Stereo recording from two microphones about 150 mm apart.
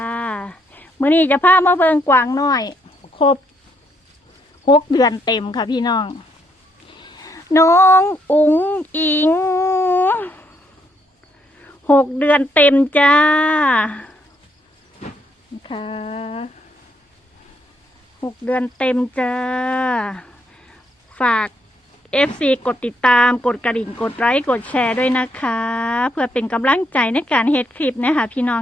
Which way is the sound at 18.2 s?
15° left (ahead or behind).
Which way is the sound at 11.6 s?
10° left (ahead or behind).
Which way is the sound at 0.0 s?
10° left (ahead or behind).